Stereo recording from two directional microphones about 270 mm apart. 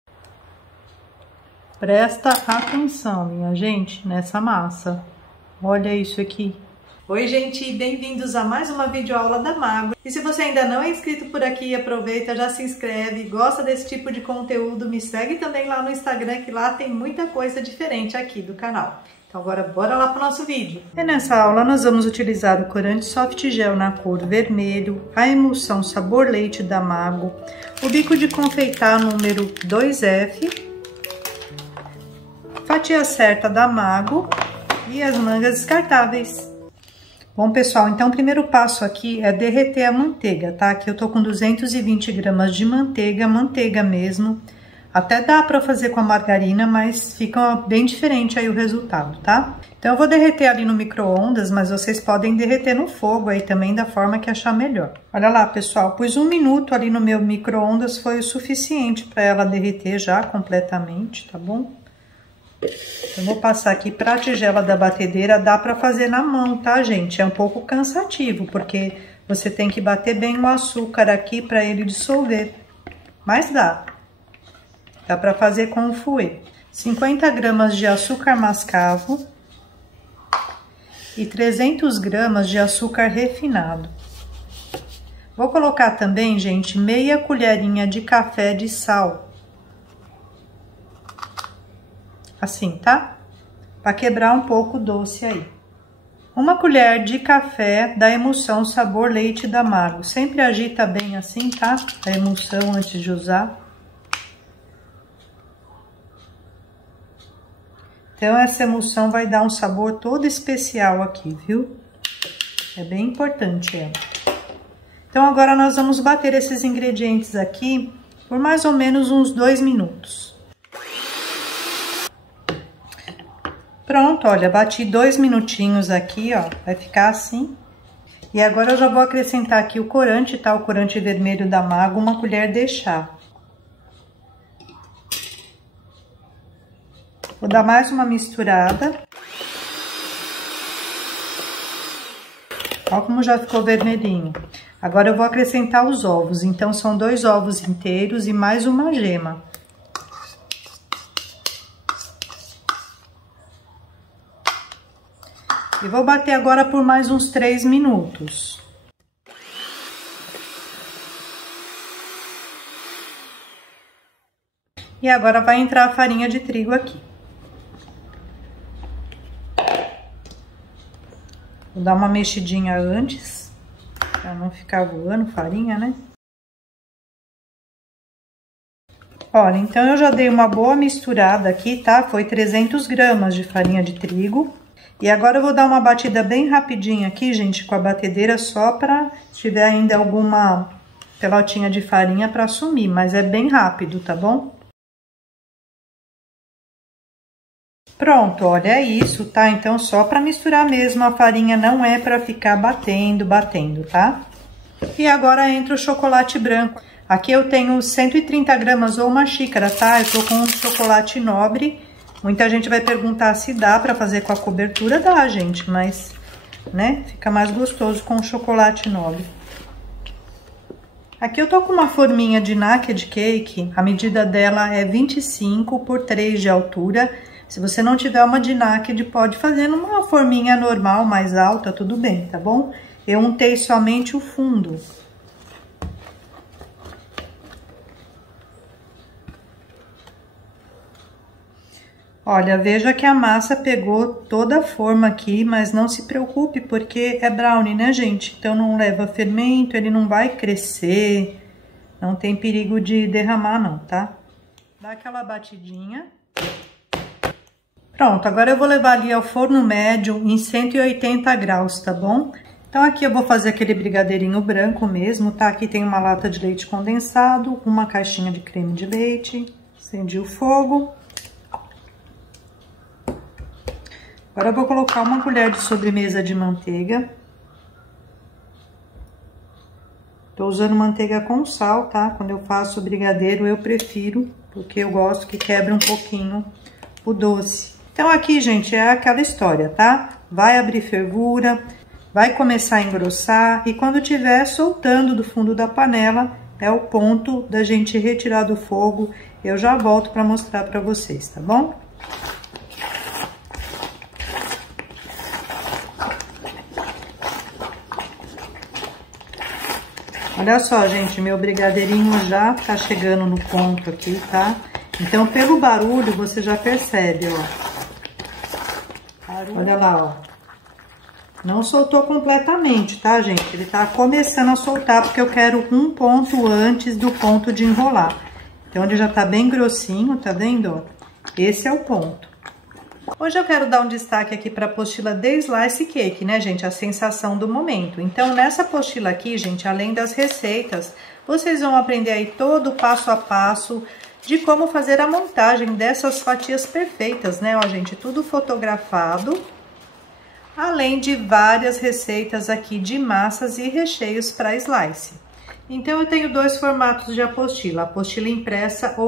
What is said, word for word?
Presta atenção, minha gente, nessa massa. Olha isso aqui. Oi, gente, bem-vindos a mais uma videoaula da Mago. E se você ainda não é inscrito por aqui, aproveita, já se inscreve, gosta desse tipo de conteúdo, me segue também lá no Instagram, que lá tem muita coisa diferente aqui do canal. Então agora bora lá para o nosso vídeo. E nessa aula nós vamos utilizar o corante soft gel na cor vermelho, a emulsão sabor leite da Mago, o bico de confeitar número dois F, fatia certa da Mago e as mangas descartáveis. Bom, pessoal, então o primeiro passo aqui é derreter a manteiga, tá? Aqui eu tô com duzentos e vinte gramas de manteiga, manteiga mesmo. Até dá pra fazer com a margarina, mas fica bem diferente aí o resultado, tá? Então eu vou derreter ali no micro-ondas, mas vocês podem derreter no fogo aí também da forma que achar melhor. Olha lá, pessoal, pus um minuto ali no meu micro-ondas, foi o suficiente pra ela derreter já completamente, tá bom? Eu vou passar aqui pra tigela da batedeira, dá pra fazer na mão, tá, gente? É um pouco cansativo, porque você tem que bater bem o açúcar aqui pra ele dissolver, mas dá. Dá pra fazer com o fouet. cinquenta gramas de açúcar mascavo e trezentas gramas de açúcar refinado. Vou colocar também, gente, meia colherinha de café de sal. Assim, tá? Para quebrar um pouco o doce aí. Uma colher de café da emulsão sabor leite da Mago. Sempre agita bem assim, tá? A emulsão antes de usar. Então, essa emulsão vai dar um sabor todo especial aqui, viu? É bem importante ela. Então, agora nós vamos bater esses ingredientes aqui por mais ou menos uns dois minutos. Pronto, olha, bati dois minutinhos aqui, ó, vai ficar assim. E agora eu já vou acrescentar aqui o corante, tá? O corante vermelho da Mago, uma colher de chá. Vou dar mais uma misturada. Olha como já ficou vermelhinho. Agora eu vou acrescentar os ovos, então são dois ovos inteiros e mais uma gema. E vou bater agora por mais uns três minutos. E agora vai entrar a farinha de trigo aqui. Vou dar uma mexidinha antes, pra não ficar voando farinha, né? Olha, então eu já dei uma boa misturada aqui, tá? Foi trezentas gramas de farinha de trigo. E agora eu vou dar uma batida bem rapidinha aqui, gente, com a batedeira, só pra se tiver ainda alguma pelotinha de farinha pra sumir, mas é bem rápido, tá bom? Pronto, olha isso, tá? Então, só para misturar mesmo, a farinha não é para ficar batendo, batendo, tá? E agora entra o chocolate branco. Aqui eu tenho cento e trinta gramas ou uma xícara, tá? Eu tô com um chocolate nobre. Muita gente vai perguntar se dá para fazer com a cobertura. Dá, gente, mas, né? Fica mais gostoso com o chocolate nobre. Aqui eu tô com uma forminha de naked cake. A medida dela é vinte e cinco por três de altura. Se você não tiver uma de naked, pode fazer numa forminha normal, mais alta, tudo bem, tá bom? Eu untei somente o fundo. Olha, veja que a massa pegou toda a forma aqui, mas não se preocupe, porque é brownie, né, gente? Então, não leva fermento, ele não vai crescer, não tem perigo de derramar, não, tá? Dá aquela batidinha. Pronto, agora eu vou levar ali ao forno médio em cento e oitenta graus, tá bom? Então, aqui eu vou fazer aquele brigadeirinho branco mesmo, tá? Aqui tem uma lata de leite condensado, uma caixinha de creme de leite, acendi o fogo. Agora eu vou colocar uma colher de sobremesa de manteiga. Tô usando manteiga com sal, tá? Quando eu faço brigadeiro eu prefiro, porque eu gosto que quebre um pouquinho o doce. Então aqui, gente, é aquela história, tá? Vai abrir fervura, vai começar a engrossar e quando tiver soltando do fundo da panela, é o ponto da gente retirar do fogo. Eu já volto para mostrar para vocês, tá bom? Olha só, gente, meu brigadeirinho já tá chegando no ponto aqui, tá? Então, pelo barulho, você já percebe, ó. Olha lá, ó. Não soltou completamente, tá, gente? Ele tá começando a soltar, porque eu quero um ponto antes do ponto de enrolar. Então, ele já tá bem grossinho, tá vendo? Esse é o ponto. Hoje eu quero dar um destaque aqui para a apostila The Slice Cake, né, gente? A sensação do momento. Então, nessa apostila aqui, gente, além das receitas, vocês vão aprender aí todo o passo a passo de como fazer a montagem dessas fatias perfeitas, né? Ó, gente, tudo fotografado. Além de várias receitas aqui de massas e recheios para slice. Então, eu tenho dois formatos de apostila, apostila impressa ou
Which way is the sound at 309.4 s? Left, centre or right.
Centre.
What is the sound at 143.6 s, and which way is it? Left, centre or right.
Speech, centre.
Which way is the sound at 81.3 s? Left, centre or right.
Centre.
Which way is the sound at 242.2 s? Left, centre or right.
Centre.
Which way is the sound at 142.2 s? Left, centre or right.
Centre.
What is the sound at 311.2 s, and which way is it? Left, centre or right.
Speech, centre.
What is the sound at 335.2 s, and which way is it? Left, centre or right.
A woman's voice, centre.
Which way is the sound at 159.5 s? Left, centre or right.
Centre.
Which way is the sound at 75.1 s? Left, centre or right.
Centre.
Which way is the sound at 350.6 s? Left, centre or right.
Centre.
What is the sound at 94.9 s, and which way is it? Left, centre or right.
Speech, centre.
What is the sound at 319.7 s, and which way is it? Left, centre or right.
Speech, left.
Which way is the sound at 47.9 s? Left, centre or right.
Centre.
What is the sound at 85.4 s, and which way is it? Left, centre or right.
A woman's voice, centre.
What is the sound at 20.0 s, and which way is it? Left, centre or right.
A woman's voice, centre.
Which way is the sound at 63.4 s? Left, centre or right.
Centre.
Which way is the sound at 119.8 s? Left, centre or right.
Centre.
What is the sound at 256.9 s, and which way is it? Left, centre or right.
Chop, centre.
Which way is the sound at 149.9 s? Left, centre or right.
Centre.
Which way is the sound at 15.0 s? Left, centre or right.
Centre.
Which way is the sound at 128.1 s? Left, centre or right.
Centre.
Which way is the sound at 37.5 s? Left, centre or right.
Centre.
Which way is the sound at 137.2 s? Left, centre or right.
Centre.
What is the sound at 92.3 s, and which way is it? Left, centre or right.
A woman's voice, centre.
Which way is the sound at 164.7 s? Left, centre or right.
Centre.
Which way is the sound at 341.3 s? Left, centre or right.
Centre.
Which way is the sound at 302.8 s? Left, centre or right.
Centre.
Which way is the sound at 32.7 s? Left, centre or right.
Centre.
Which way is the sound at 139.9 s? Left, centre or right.
Centre.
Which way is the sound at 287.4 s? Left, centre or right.
Centre.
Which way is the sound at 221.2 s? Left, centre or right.
Centre.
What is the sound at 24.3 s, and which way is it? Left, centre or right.
A woman's voice, centre.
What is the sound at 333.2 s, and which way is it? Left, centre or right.
A woman's voice, centre.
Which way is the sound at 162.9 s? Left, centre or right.
Centre.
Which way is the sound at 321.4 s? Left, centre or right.
Centre.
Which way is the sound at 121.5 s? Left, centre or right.
Centre.